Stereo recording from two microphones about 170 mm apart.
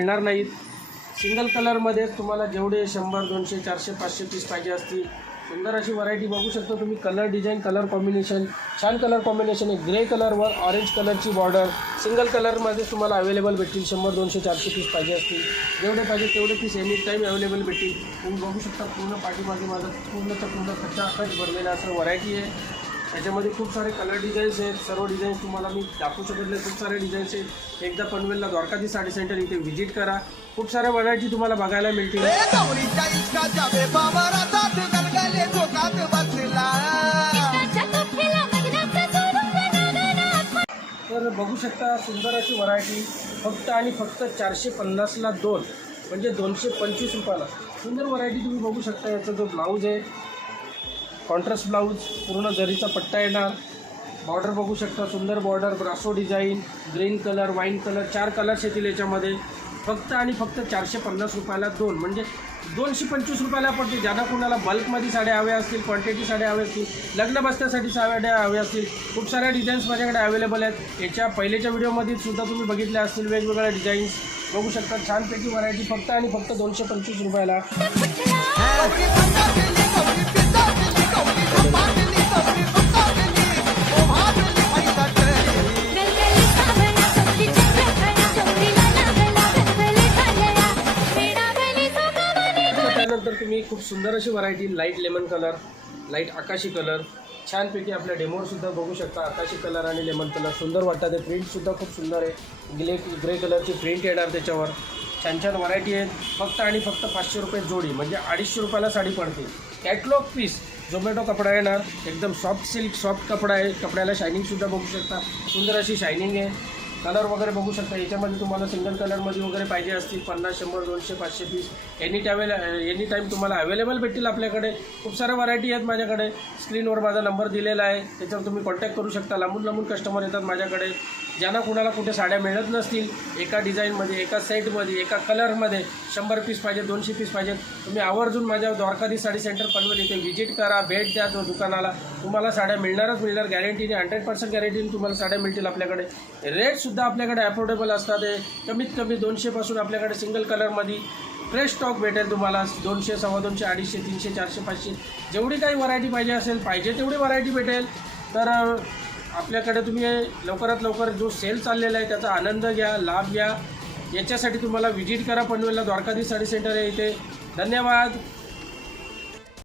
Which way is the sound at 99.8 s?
Centre (ahead or behind).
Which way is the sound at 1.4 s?
Centre (ahead or behind).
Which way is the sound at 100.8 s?
25° left (ahead or behind).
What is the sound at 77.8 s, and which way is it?
Music, centre (ahead or behind).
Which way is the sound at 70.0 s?
5° left (ahead or behind).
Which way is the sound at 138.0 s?
5° left (ahead or behind).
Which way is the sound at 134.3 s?
10° left (ahead or behind).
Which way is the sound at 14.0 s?
30° left (ahead or behind).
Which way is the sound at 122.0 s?
5° left (ahead or behind).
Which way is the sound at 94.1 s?
Centre (ahead or behind).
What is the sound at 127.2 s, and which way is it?
Speech, 5° left (ahead or behind).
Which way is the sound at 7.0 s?
10° left (ahead or behind).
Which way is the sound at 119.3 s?
Centre (ahead or behind).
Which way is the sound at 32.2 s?
Centre (ahead or behind).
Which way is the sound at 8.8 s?
30° left (ahead or behind).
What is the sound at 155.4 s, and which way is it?
A man's voice, 10° left (ahead or behind).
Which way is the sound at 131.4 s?
5° left (ahead or behind).